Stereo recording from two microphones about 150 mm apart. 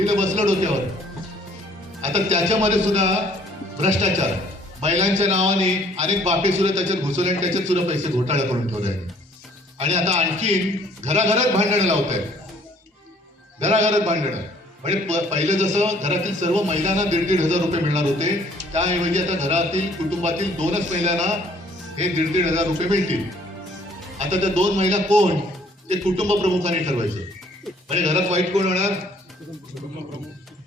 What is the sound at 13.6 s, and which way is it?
A man's voice, 50° right (ahead or behind).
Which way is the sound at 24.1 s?
50° right (ahead or behind).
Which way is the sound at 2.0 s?
50° right (ahead or behind).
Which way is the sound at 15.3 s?
50° right (ahead or behind).